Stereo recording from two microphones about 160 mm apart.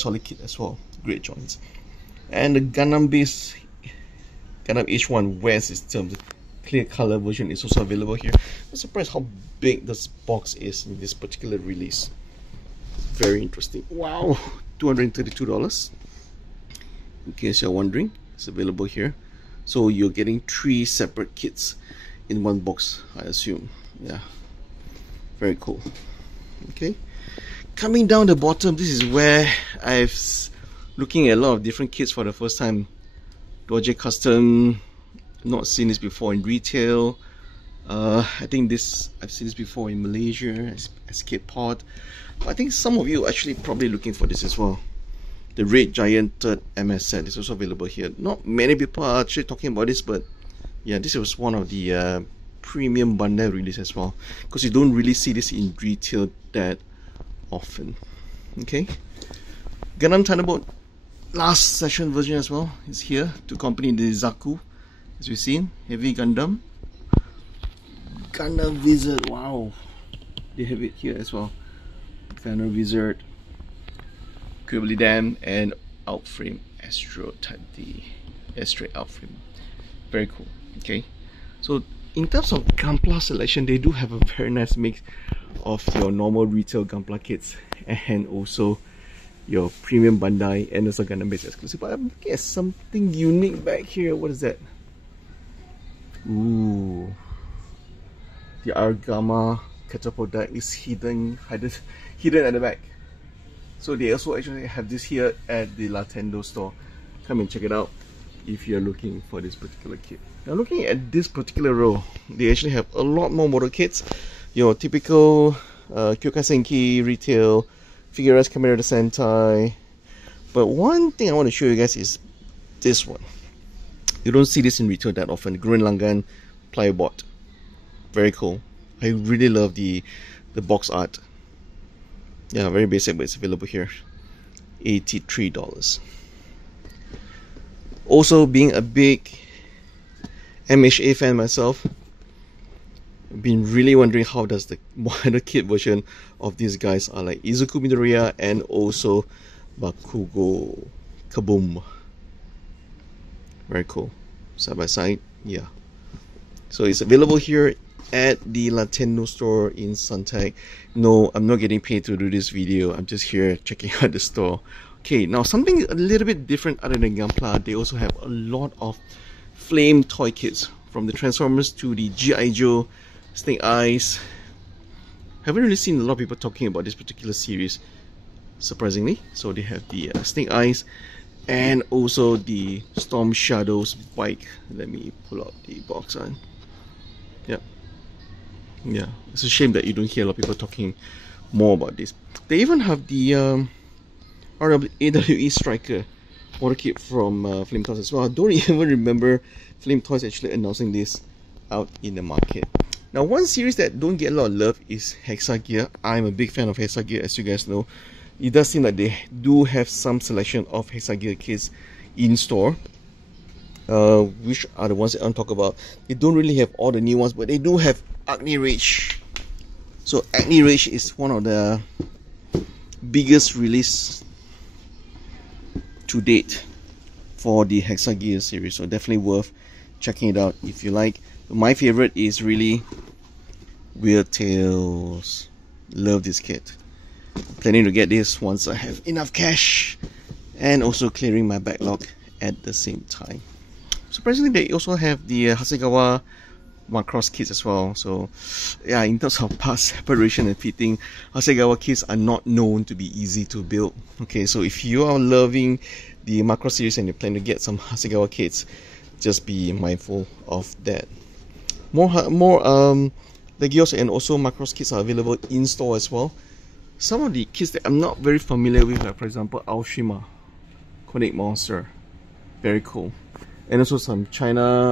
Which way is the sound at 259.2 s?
10° right (ahead or behind).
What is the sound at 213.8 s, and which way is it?
Speech, 10° left (ahead or behind).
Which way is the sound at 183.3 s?
5° left (ahead or behind).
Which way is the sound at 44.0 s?
15° left (ahead or behind).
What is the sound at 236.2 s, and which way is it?
Speech, 20° left (ahead or behind).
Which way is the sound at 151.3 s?
Centre (ahead or behind).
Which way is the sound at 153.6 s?
Centre (ahead or behind).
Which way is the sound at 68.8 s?
30° left (ahead or behind).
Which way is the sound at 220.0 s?
5° right (ahead or behind).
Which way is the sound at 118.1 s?
25° left (ahead or behind).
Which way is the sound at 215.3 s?
10° right (ahead or behind).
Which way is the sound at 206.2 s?
Centre (ahead or behind).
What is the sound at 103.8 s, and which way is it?
Speech, 5° left (ahead or behind).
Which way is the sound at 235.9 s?
5° left (ahead or behind).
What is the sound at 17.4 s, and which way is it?
Speech, 15° left (ahead or behind).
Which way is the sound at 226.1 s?
10° left (ahead or behind).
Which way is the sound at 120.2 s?
5° left (ahead or behind).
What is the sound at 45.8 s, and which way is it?
Speech, 10° left (ahead or behind).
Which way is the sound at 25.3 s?
20° left (ahead or behind).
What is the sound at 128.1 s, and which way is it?
A man's voice, 5° left (ahead or behind).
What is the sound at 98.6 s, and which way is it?
Speech, 10° left (ahead or behind).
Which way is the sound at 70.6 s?
20° left (ahead or behind).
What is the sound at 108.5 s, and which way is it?
Speech, 10° right (ahead or behind).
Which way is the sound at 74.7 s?
20° left (ahead or behind).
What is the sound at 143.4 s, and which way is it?
Speech, 5° left (ahead or behind).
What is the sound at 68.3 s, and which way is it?
Speech, 25° left (ahead or behind).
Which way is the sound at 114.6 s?
Centre (ahead or behind).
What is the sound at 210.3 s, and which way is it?
Speech, centre (ahead or behind).